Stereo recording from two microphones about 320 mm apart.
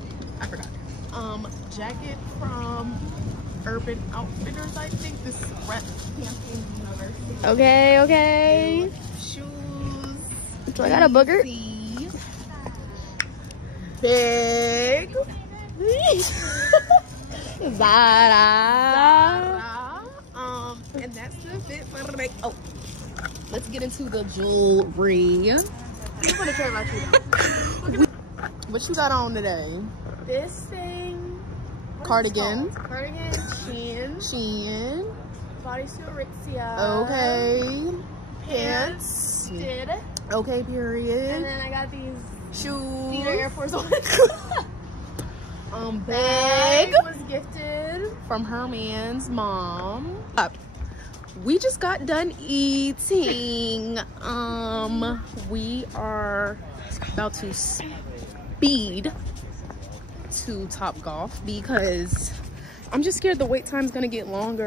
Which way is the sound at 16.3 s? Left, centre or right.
Centre.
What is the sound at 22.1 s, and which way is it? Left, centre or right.
Speech, centre.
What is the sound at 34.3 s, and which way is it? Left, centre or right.
Speech, centre.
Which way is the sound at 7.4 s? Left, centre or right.
Left.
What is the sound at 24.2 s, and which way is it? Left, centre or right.
Speech, right.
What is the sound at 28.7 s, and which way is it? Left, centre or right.
Speech, centre.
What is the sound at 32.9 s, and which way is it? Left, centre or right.
Speech, centre.